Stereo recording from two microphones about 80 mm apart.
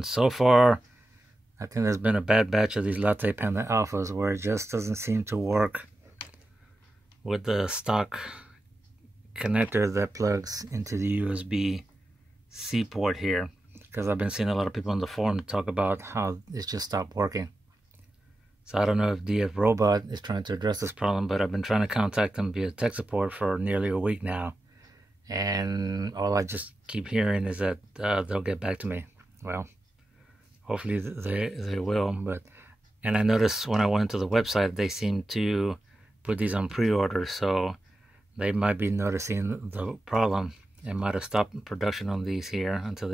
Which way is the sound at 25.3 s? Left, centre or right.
Right.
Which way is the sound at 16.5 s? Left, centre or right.
Right.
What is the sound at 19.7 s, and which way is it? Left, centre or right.
Speech, right.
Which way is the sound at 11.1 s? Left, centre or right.
Centre.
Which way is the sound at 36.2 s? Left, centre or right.
Centre.